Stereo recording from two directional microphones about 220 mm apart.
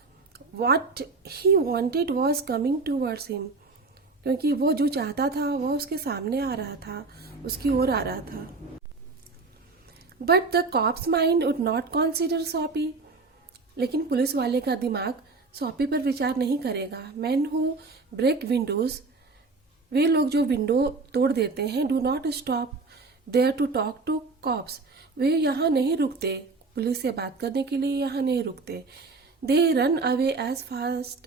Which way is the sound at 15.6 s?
45° right (ahead or behind).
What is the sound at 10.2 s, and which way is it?
A woman's voice, 45° right (ahead or behind).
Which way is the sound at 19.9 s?
45° right (ahead or behind).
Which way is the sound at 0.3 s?
45° right (ahead or behind).